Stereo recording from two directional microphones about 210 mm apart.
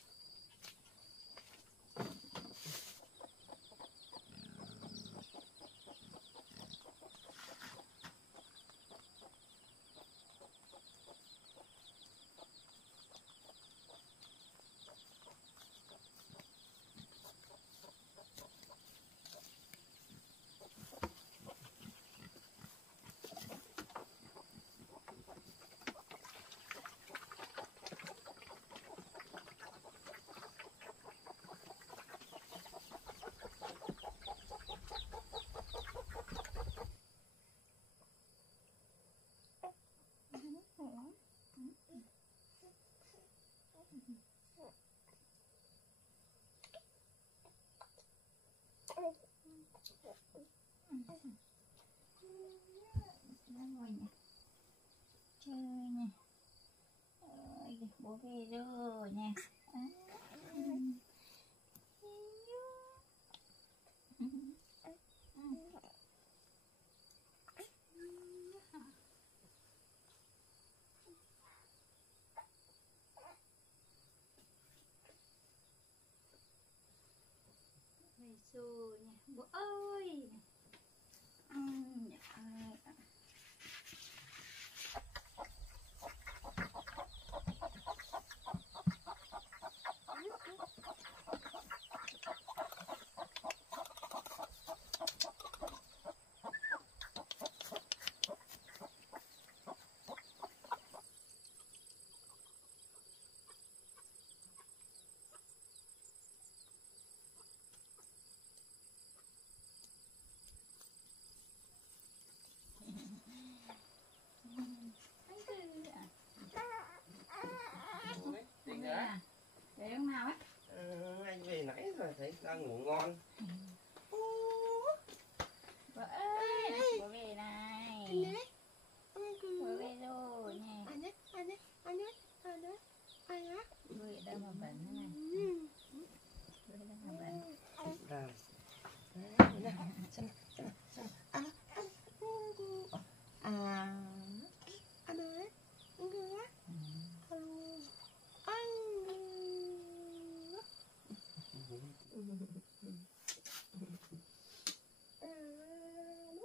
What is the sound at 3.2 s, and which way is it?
Chicken, 40° left (ahead or behind).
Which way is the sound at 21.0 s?
Centre (ahead or behind).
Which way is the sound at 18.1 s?
35° left (ahead or behind).